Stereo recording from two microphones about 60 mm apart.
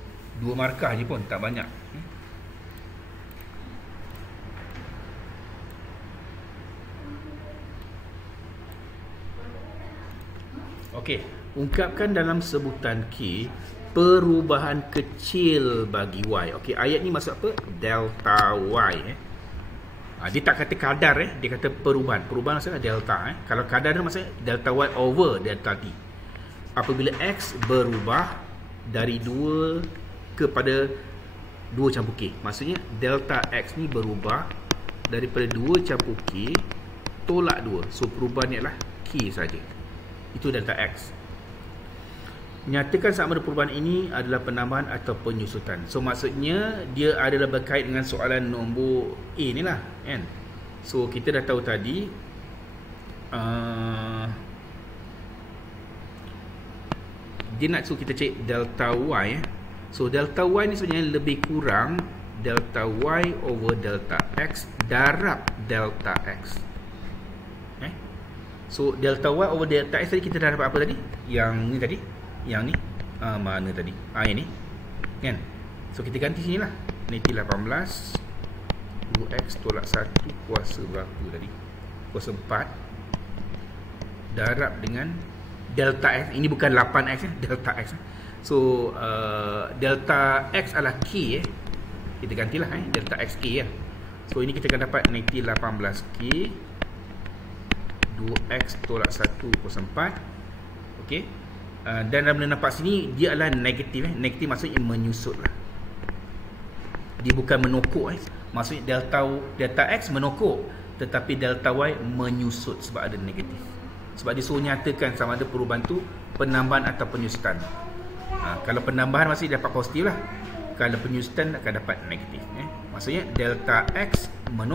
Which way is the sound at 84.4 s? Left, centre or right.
Centre.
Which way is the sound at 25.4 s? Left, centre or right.
Centre.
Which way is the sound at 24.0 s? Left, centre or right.
Centre.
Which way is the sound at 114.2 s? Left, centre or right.
Centre.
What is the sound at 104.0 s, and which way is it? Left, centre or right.
A man's voice, centre.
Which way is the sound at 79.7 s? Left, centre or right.
Right.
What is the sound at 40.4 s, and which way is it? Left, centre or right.
Speech, centre.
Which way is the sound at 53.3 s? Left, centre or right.
Centre.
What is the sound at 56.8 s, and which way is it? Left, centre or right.
A man's voice, centre.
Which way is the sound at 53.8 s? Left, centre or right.
Centre.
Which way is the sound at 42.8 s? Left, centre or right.
Centre.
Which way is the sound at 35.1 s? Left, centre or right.
Centre.